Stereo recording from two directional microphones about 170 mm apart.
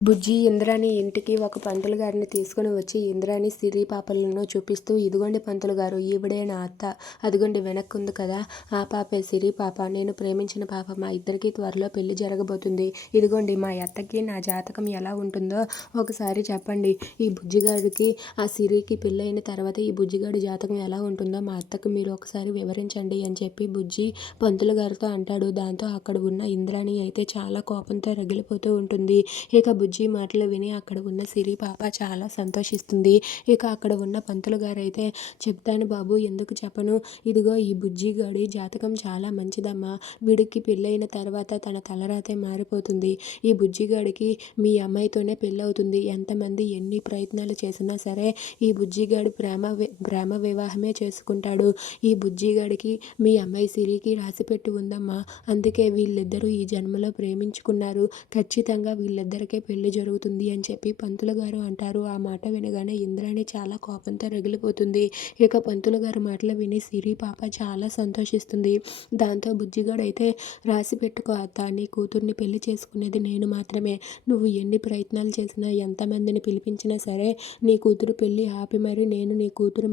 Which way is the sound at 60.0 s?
45° left (ahead or behind).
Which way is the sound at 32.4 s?
45° left (ahead or behind).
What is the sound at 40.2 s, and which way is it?
Speech, 40° left (ahead or behind).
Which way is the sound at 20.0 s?
25° left (ahead or behind).